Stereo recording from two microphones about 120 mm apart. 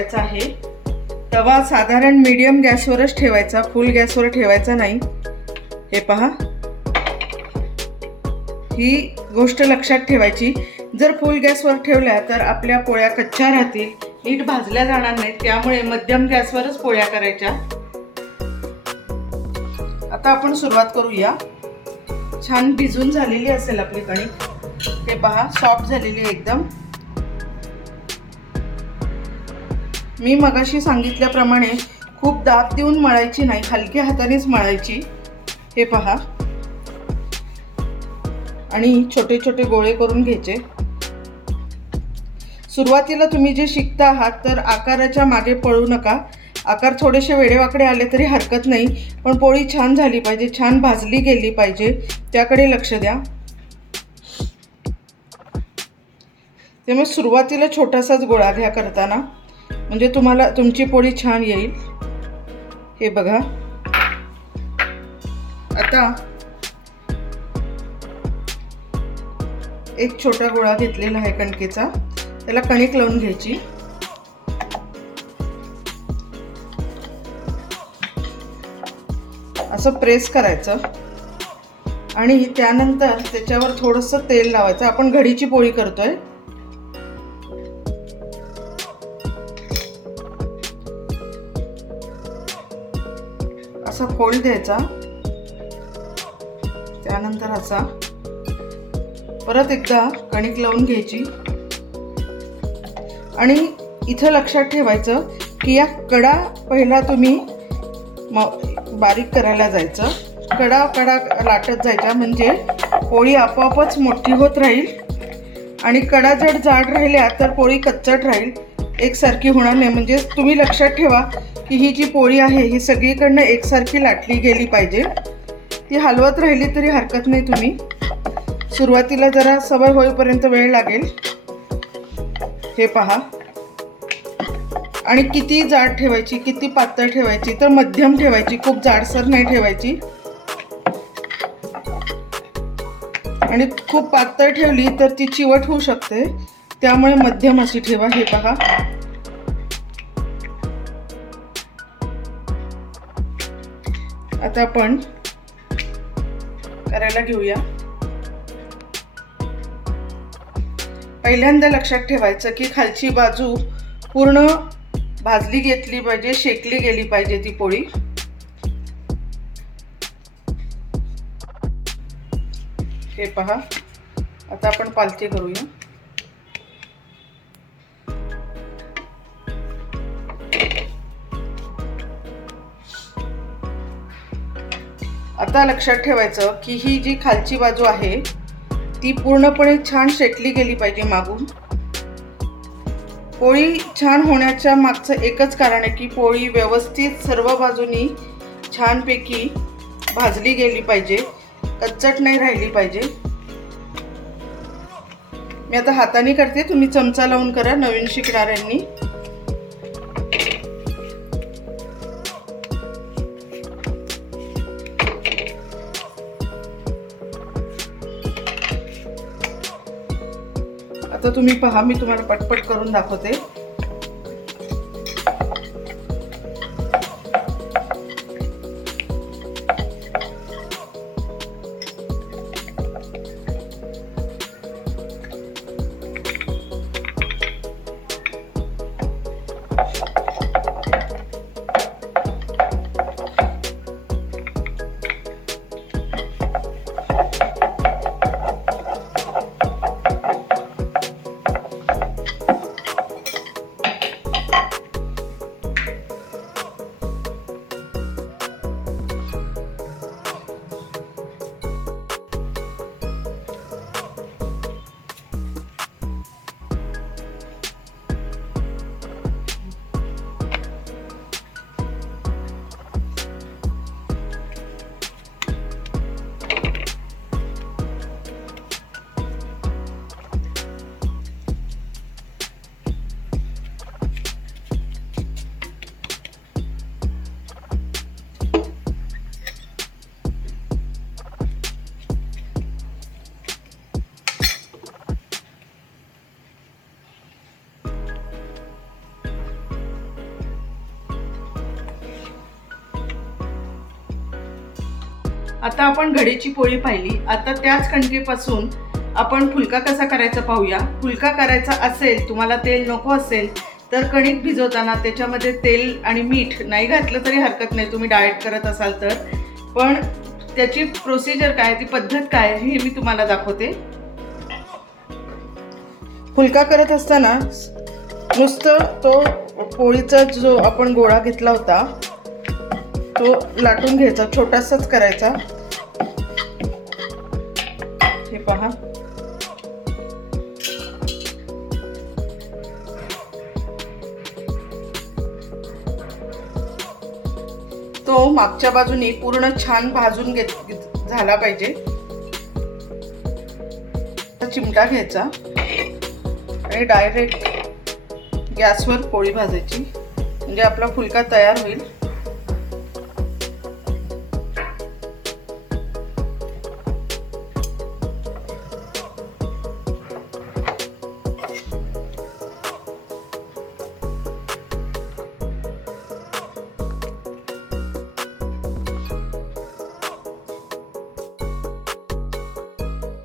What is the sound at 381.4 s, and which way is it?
Music, centre (ahead or behind).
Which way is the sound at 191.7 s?
Centre (ahead or behind).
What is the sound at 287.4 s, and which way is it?
Music, centre (ahead or behind).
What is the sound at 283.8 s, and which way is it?
Turkey, centre (ahead or behind).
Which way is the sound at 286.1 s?
Centre (ahead or behind).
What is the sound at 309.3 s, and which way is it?
Speech, 40° right (ahead or behind).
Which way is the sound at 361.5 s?
Centre (ahead or behind).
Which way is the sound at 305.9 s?
Centre (ahead or behind).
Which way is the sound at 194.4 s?
Centre (ahead or behind).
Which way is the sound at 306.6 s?
40° right (ahead or behind).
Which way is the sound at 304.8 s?
Centre (ahead or behind).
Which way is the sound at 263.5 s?
Centre (ahead or behind).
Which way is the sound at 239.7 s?
Centre (ahead or behind).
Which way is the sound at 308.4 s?
Centre (ahead or behind).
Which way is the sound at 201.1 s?
Centre (ahead or behind).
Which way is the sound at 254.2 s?
Centre (ahead or behind).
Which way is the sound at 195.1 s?
90° right.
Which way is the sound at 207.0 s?
90° right.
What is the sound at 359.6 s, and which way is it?
Music, centre (ahead or behind).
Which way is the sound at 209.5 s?
Centre (ahead or behind).